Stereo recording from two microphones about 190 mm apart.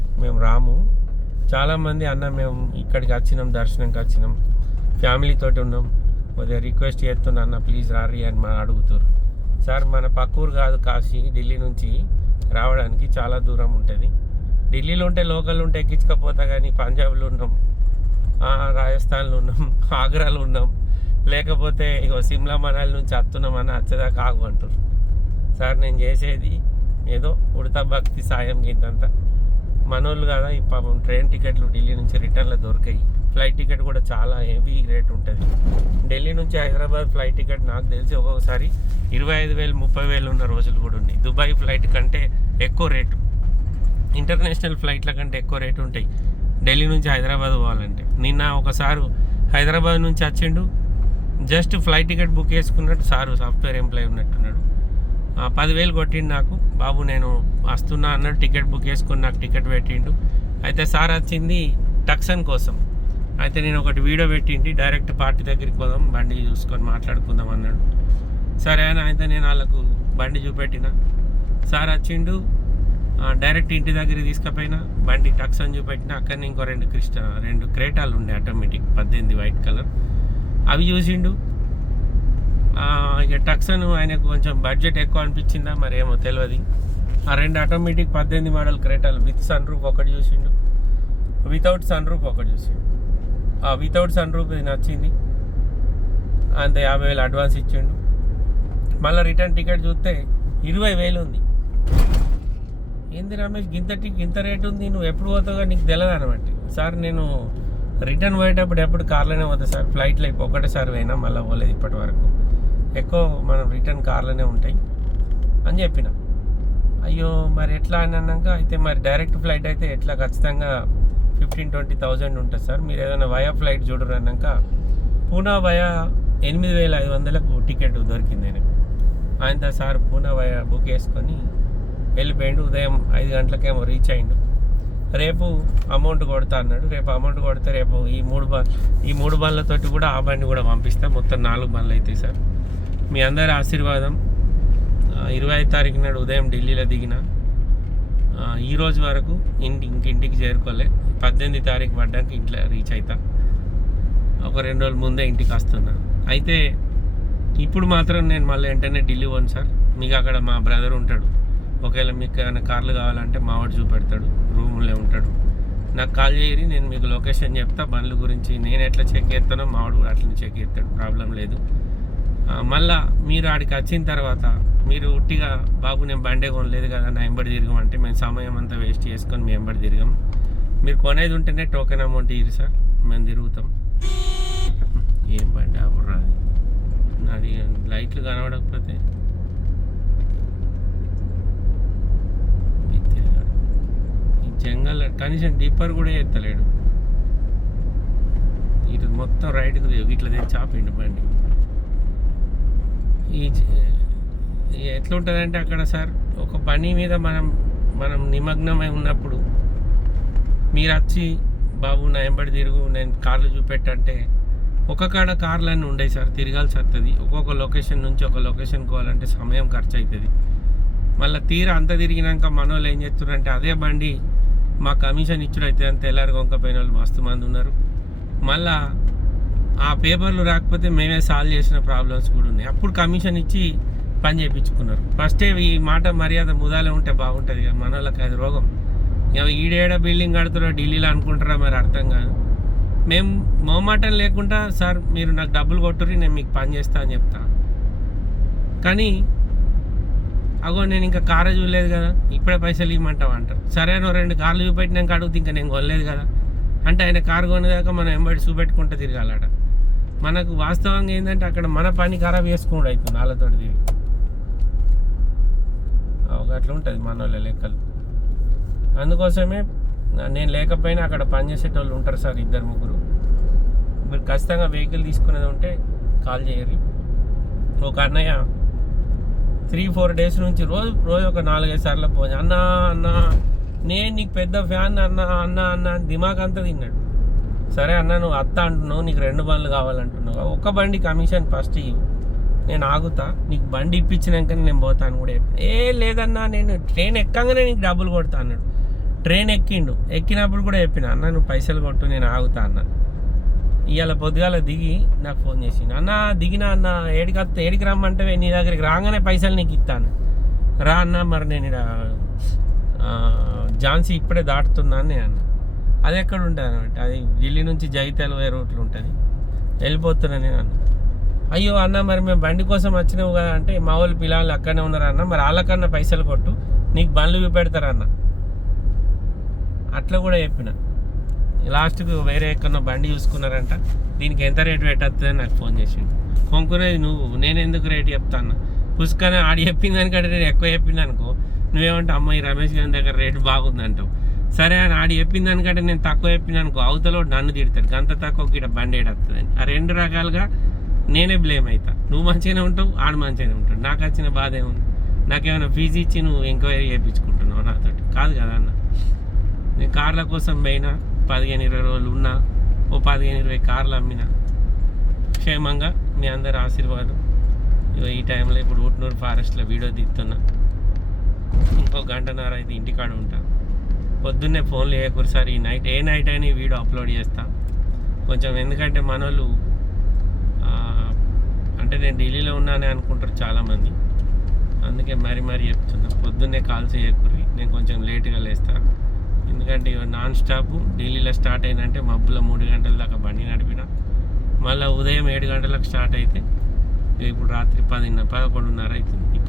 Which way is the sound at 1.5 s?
5° left (ahead or behind).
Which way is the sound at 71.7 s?
5° left (ahead or behind).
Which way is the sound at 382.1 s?
5° left (ahead or behind).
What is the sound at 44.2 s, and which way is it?
Speech, 5° left (ahead or behind).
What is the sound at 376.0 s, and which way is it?
Speech, 5° left (ahead or behind).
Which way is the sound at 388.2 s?
Centre (ahead or behind).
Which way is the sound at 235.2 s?
5° left (ahead or behind).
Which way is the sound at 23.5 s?
5° left (ahead or behind).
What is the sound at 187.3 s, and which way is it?
Vehicle, centre (ahead or behind).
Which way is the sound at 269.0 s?
Centre (ahead or behind).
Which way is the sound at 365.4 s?
Centre (ahead or behind).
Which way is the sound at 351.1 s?
5° left (ahead or behind).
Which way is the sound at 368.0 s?
5° left (ahead or behind).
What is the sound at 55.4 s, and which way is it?
Speech, 5° left (ahead or behind).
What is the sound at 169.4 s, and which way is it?
Speech, 5° left (ahead or behind).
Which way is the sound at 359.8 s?
5° left (ahead or behind).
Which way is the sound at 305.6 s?
5° left (ahead or behind).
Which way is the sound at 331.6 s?
5° left (ahead or behind).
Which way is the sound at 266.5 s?
Centre (ahead or behind).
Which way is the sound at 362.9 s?
5° left (ahead or behind).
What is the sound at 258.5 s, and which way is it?
Speech, centre (ahead or behind).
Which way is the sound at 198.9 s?
5° left (ahead or behind).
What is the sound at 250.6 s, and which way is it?
Speech, centre (ahead or behind).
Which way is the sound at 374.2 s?
5° left (ahead or behind).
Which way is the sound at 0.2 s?
5° left (ahead or behind).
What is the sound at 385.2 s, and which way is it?
Speech, 5° left (ahead or behind).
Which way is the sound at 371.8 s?
Centre (ahead or behind).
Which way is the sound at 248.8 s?
5° left (ahead or behind).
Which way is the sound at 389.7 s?
Centre (ahead or behind).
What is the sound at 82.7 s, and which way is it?
Speech, 5° left (ahead or behind).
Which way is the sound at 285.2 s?
Centre (ahead or behind).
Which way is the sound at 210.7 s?
5° left (ahead or behind).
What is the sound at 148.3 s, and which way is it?
Speech, centre (ahead or behind).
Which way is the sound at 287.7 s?
Centre (ahead or behind).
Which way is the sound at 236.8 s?
65° right (ahead or behind).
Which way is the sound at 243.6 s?
5° left (ahead or behind).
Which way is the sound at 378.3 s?
5° left (ahead or behind).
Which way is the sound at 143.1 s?
5° left (ahead or behind).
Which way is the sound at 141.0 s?
5° left (ahead or behind).